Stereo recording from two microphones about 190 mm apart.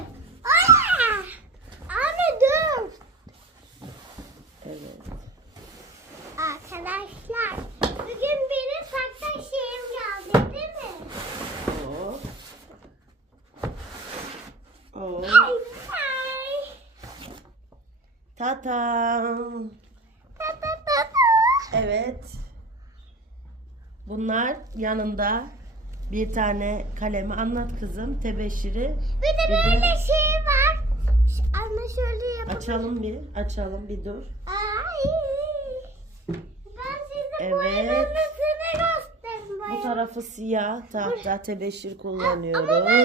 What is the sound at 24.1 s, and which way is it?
A woman's voice, 40° right (ahead or behind).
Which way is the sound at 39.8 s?
35° right (ahead or behind).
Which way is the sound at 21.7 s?
65° right (ahead or behind).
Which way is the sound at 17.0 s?
25° right (ahead or behind).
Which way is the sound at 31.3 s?
15° right (ahead or behind).